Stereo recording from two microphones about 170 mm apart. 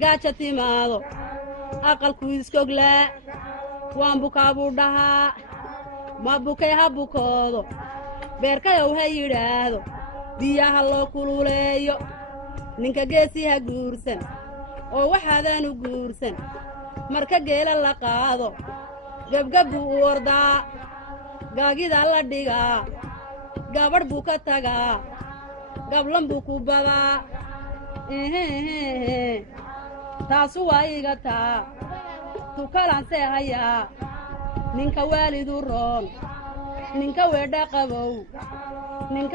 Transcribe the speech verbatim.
gaaja timaado aqalku iskoglaa waan bukaa buu dhahaa ma bukay ha bukoodo beerkayow ha yidhaahdo biyaha loo kululeeyo ninka geesi ha guursan oo waxaadaanu guursan marka geela la qaado gabgab buu u ordaa gaagida la dhigaa gabadh buu ka tagaa gablan buu ku badaa taasu waa iga taa tukalansee hayaa ninka waalidu roon ninka weedha qabow ninka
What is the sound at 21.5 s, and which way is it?
A woman's voice, 45° left (ahead or behind).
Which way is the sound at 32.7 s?
60° left (ahead or behind).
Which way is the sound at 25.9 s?
50° left (ahead or behind).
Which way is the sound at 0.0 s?
50° left (ahead or behind).